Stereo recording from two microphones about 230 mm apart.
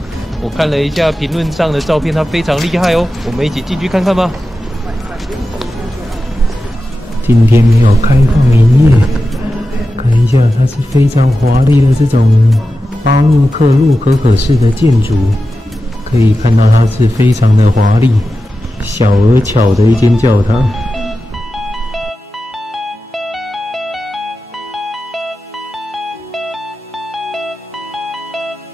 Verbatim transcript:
我看了一下评论上的照片，他非常厉害哦。我们一起进去看看吧。今天没有开放营业，看一下，它是非常华丽的这种巴洛克洛可可式的建筑，可以看到它是非常的华丽、小而巧的一间教堂。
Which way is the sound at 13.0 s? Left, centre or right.
Right.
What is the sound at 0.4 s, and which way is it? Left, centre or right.
Speech, centre.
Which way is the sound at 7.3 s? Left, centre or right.
Centre.